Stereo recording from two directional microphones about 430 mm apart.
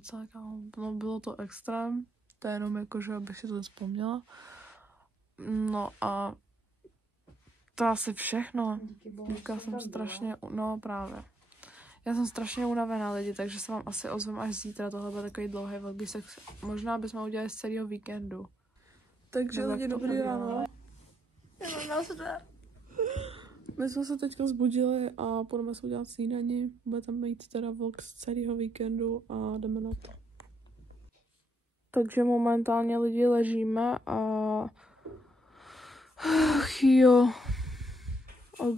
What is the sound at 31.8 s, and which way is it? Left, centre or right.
Speech, centre.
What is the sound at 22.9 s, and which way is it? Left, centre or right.
Speech, centre.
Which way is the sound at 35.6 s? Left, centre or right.
Centre.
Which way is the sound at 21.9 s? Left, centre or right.
Centre.